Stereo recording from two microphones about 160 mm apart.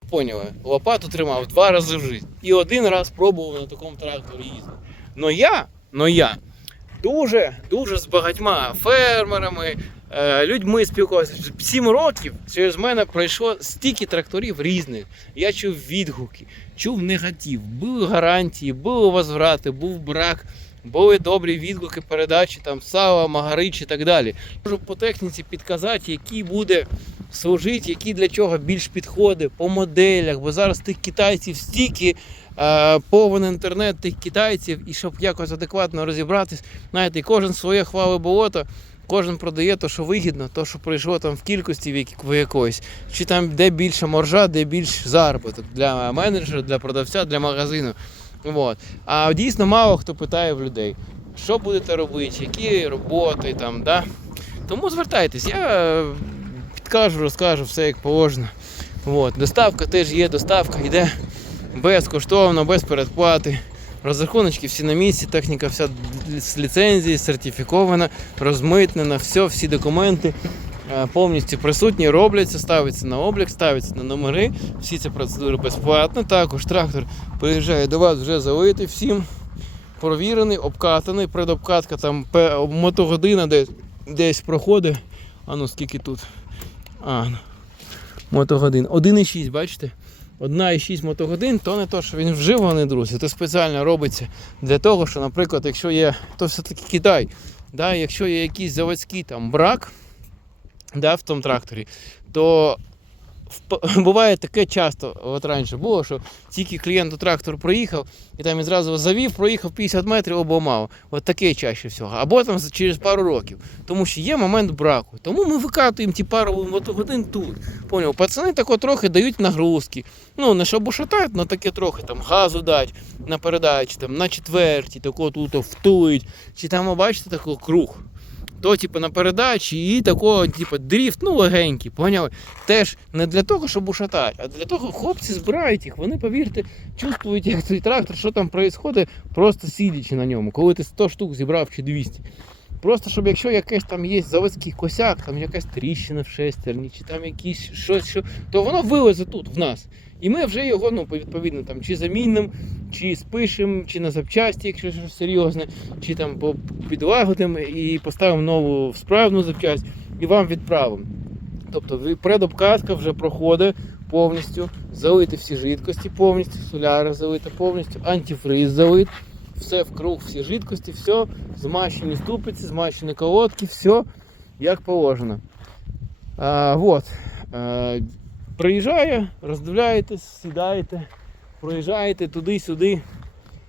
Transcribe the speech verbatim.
Поняли, лопату тримав два рази в житті. І один раз пробував на такому тракторі їздити. Но я, но я дуже, дуже з багатьма фермерами, людьми спілкувався. Сім років через мене пройшло стільки тракторів різних. Я чув відгуки, чув негатив, були гарантії, були возврати, був брак, були добрі відгуки, передачі, там, Сава, Магарич і так далі. Можу по техніці підказати, який буде служити, який для чого більш підходить, по моделях, бо зараз тих китайців стільки, повен інтернет тих китайців, і щоб якось адекватно розібратись, знаєте, і кожен своє хвали болото, кожен продає те, що вигідно, те, що прийшло там в кількості в якоїсь, чи там де більше маржа, де більш заробіток для менеджера, для продавця, для магазину. Вот. А дійсно мало хто питає в людей, що будете робити, які роботи там, да? Тому звертайтесь, я підкажу, розкажу все як положено. Вот. Доставка теж є, доставка йде безкоштовно, без передплати. Розрахуночки всі на місці, техніка вся з ліцензії, сертифікована, розмитнена, все, всі документи повністю присутні, робляться, ставиться на облік, ставиться на номери, всі ці процедури безплатно. Також трактор приїжджає до вас вже залитий всім, провірений, обкатаний, предобкатка там мотогодина десь, десь проходить, а ну скільки тут, а, мотогодин, один і шість, бачите? одна і шість мотогодин, то не то, що він вживаний, друзі, то спеціально робиться для того, що, наприклад, якщо є, то все-таки Китай, да, якщо є якийсь заводський там брак, да, в тому тракторі, то в, буває таке часто, от раніше було, що тільки клієнт у трактор проїхав, і там він зразу завів, проїхав п'ятдесят метрів, обламав. От таке чаще всього. Або там через пару років. Тому що є момент браку. Тому ми викатуємо ті пару мотогодин тут. Поняв? Пацани тако трохи дають нагрузки. Ну, не щоб ушатають, але таке трохи там газу дать на передачі, там на четверті, тако тут втулить. Чи там, бачите, такий круг. То, типу, на передачі і такого, типу, дріфт, ну, легенький, поняли? Теж не для того, щоб ушатати, а для того, хлопці збирають їх, вони, повірте, чувствують, як цей трактор, що там відбувається, просто сидячи на ньому, коли ти сто штук зібрав чи двісті. Просто, щоб якщо якийсь там є заводський косяк, там якась тріщина в шестерні, чи там якісь щось, що, то воно вилезе тут, в нас. І ми вже його, ну, відповідно, там, чи замінимо, чи спишемо, чи на запчасті, якщо щось серйозне, чи там підлагодимо і поставимо нову справну запчасть і вам відправимо. Тобто предобкатка вже проходить повністю, залити всі жидкості повністю, соляра залита повністю, антифриз залит, все вкруг, всі жидкості, все, змащені ступиці, змащені колодки, все як положено. А, вот. А, приїжджає, роздивляєтесь, сідаєте, проїжджаєте туди-сюди,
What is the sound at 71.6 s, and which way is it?
Speech, 10° left (ahead or behind).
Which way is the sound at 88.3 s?
20° left (ahead or behind).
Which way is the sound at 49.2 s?
15° left (ahead or behind).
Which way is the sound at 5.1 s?
Centre (ahead or behind).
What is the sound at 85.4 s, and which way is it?
Speech, 35° left (ahead or behind).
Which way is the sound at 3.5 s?
40° right (ahead or behind).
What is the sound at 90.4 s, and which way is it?
Speech, 20° right (ahead or behind).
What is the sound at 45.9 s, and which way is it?
Speech, 5° left (ahead or behind).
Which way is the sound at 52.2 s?
5° left (ahead or behind).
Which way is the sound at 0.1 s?
Centre (ahead or behind).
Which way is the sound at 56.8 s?
20° left (ahead or behind).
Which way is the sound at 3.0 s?
20° right (ahead or behind).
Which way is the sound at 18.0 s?
Centre (ahead or behind).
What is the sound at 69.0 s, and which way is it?
Speech, 10° left (ahead or behind).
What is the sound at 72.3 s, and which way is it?
Speech, 5° left (ahead or behind).